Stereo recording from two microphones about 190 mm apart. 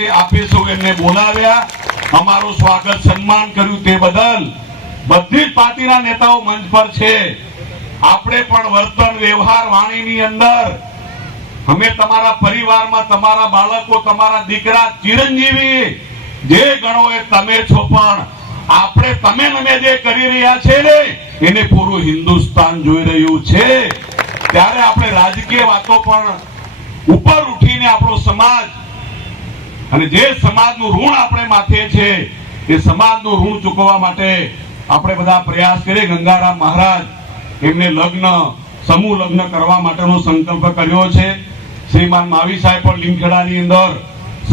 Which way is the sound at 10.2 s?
40° right (ahead or behind).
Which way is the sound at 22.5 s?
40° right (ahead or behind).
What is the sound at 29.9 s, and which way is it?
A man's voice, 40° right (ahead or behind).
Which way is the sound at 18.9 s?
45° right (ahead or behind).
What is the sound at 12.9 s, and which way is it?
A man's voice, 40° right (ahead or behind).